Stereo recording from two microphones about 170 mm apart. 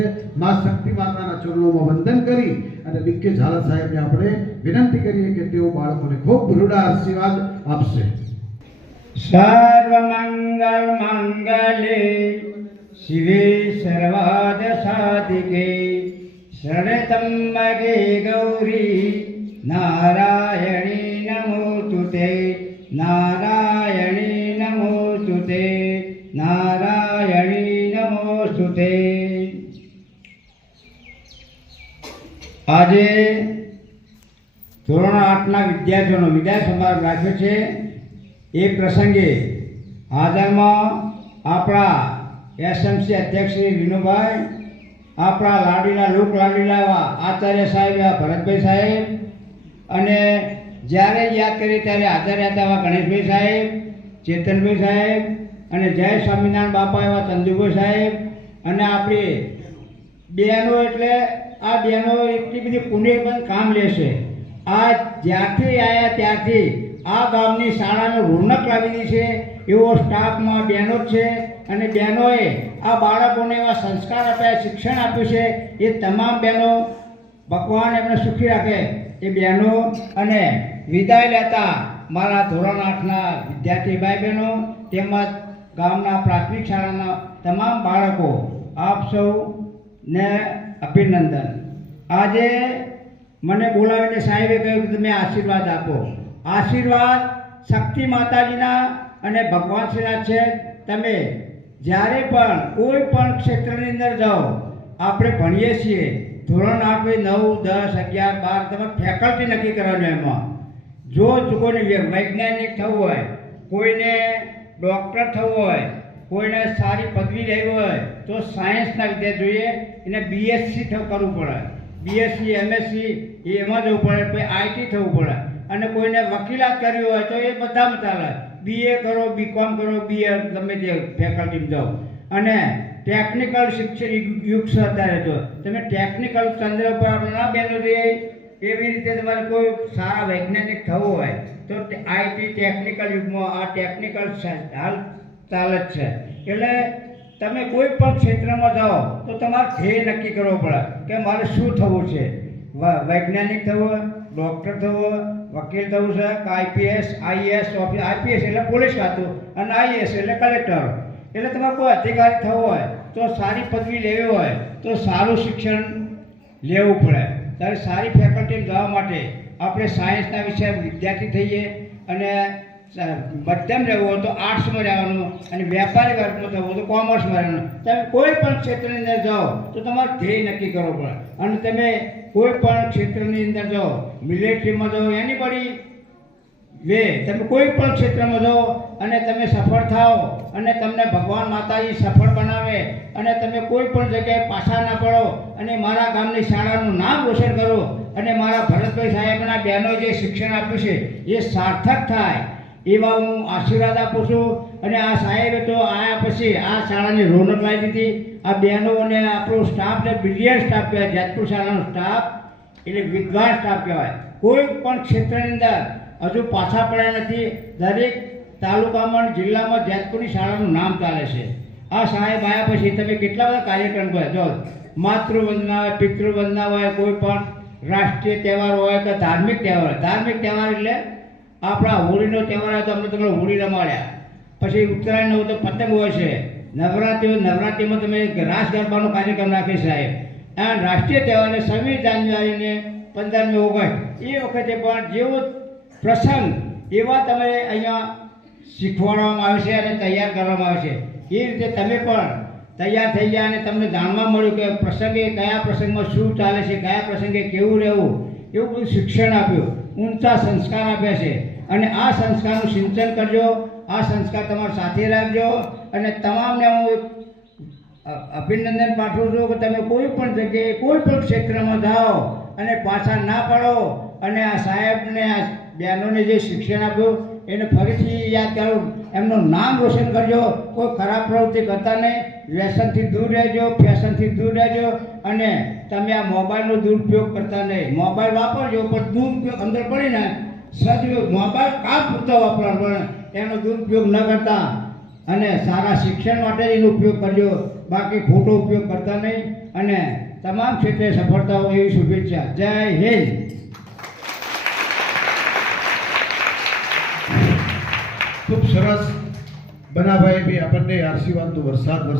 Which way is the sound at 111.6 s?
50° left (ahead or behind).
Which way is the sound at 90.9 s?
45° left (ahead or behind).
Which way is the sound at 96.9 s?
50° left (ahead or behind).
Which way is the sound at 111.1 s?
50° left (ahead or behind).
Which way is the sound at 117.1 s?
45° left (ahead or behind).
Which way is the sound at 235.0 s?
45° left (ahead or behind).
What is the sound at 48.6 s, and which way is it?
Speech, 20° left (ahead or behind).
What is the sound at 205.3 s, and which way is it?
A man's voice, 40° left (ahead or behind).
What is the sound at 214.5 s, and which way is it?
A man's voice, 40° left (ahead or behind).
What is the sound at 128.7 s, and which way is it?
A man's voice, 45° left (ahead or behind).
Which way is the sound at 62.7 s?
40° left (ahead or behind).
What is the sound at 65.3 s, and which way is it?
Speech, 45° left (ahead or behind).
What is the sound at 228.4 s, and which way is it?
A man's voice, 40° left (ahead or behind).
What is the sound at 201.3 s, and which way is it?
A man's voice, 40° left (ahead or behind).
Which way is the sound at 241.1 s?
45° left (ahead or behind).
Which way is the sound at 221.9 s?
40° left (ahead or behind).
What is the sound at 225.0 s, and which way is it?
A man's voice, 40° left (ahead or behind).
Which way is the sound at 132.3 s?
50° left (ahead or behind).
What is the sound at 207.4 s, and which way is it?
A man's voice, 40° left (ahead or behind).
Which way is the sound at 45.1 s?
40° left (ahead or behind).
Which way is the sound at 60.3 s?
45° left (ahead or behind).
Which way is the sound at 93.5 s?
45° left (ahead or behind).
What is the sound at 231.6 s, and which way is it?
A man's voice, 35° left (ahead or behind).